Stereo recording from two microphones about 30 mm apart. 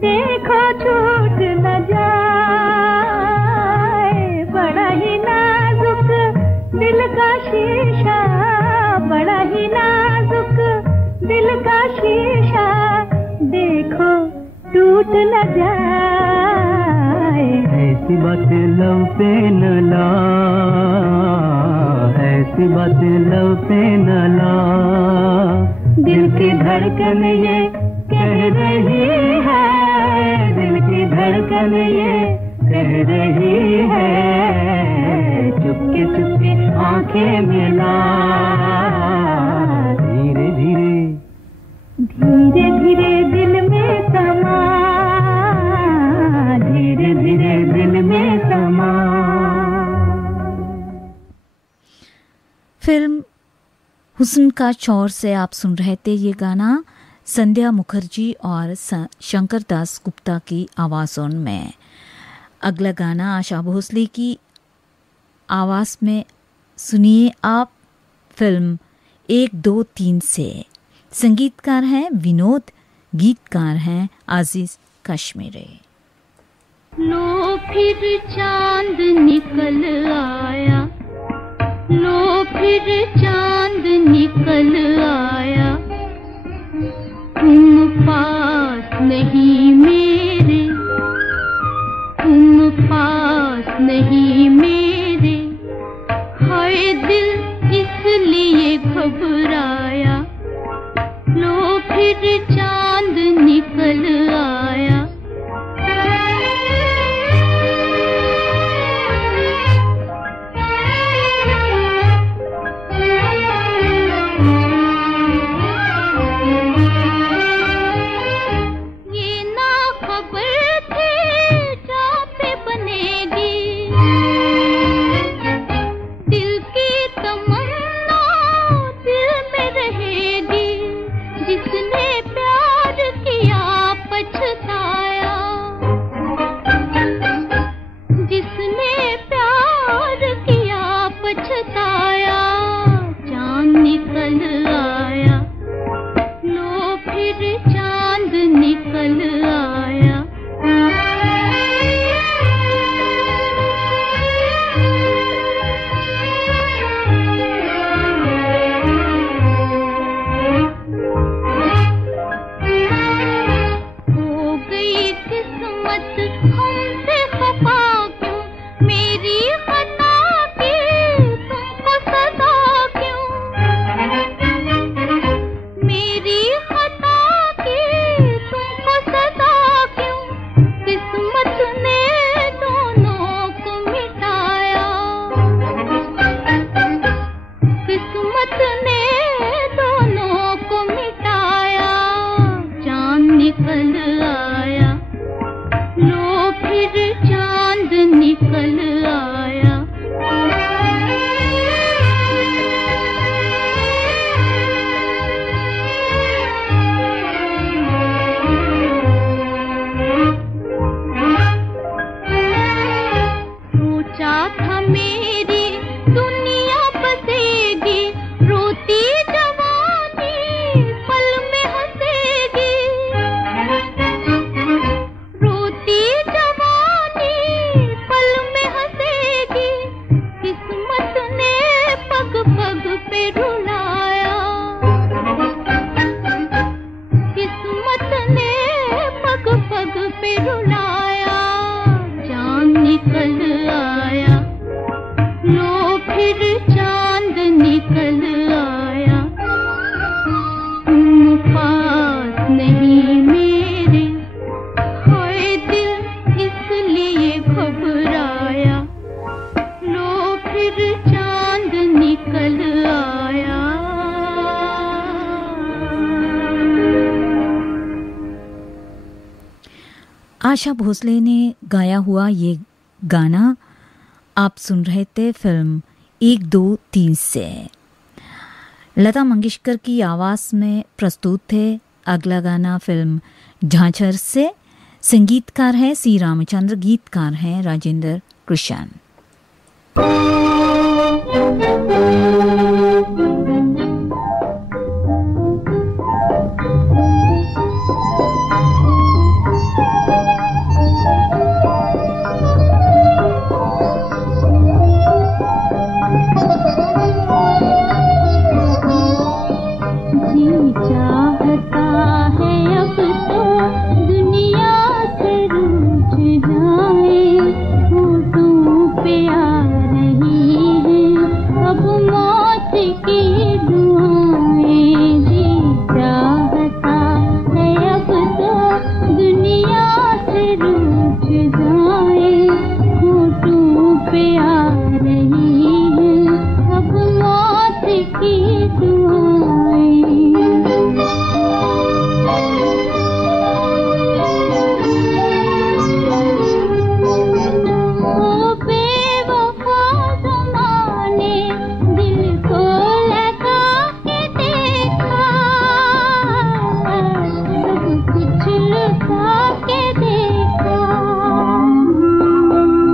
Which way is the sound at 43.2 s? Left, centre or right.
Right.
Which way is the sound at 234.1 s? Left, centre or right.
Centre.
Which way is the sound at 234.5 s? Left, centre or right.
Centre.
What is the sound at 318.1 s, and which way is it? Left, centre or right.
Music, centre.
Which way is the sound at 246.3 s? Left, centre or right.
Left.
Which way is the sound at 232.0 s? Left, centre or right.
Centre.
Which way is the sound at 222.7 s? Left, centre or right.
Centre.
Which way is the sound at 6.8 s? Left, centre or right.
Right.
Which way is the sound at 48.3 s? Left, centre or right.
Right.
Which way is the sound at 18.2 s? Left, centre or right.
Right.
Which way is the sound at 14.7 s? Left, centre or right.
Right.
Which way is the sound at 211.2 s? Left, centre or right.
Left.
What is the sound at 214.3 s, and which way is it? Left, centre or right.
Music, centre.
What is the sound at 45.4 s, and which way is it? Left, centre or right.
Music, right.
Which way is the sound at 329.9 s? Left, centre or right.
Centre.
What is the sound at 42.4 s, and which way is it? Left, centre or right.
Music, right.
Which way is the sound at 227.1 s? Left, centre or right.
Centre.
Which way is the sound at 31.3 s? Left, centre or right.
Right.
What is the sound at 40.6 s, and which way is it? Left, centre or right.
Music, centre.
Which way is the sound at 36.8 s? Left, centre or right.
Right.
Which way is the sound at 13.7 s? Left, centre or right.
Right.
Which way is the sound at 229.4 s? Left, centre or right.
Centre.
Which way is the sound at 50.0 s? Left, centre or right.
Centre.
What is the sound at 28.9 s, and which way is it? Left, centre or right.
Music, right.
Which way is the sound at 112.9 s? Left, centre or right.
Centre.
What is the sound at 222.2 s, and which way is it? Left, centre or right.
Music of bollywood, left.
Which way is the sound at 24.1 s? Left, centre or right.
Right.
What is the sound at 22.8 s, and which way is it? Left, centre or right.
Music, right.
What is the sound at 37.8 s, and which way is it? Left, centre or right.
Music, right.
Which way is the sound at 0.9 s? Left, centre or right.
Right.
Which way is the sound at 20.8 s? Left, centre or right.
Right.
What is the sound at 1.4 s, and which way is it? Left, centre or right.
Music, right.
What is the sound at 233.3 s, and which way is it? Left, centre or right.
Music of bollywood, centre.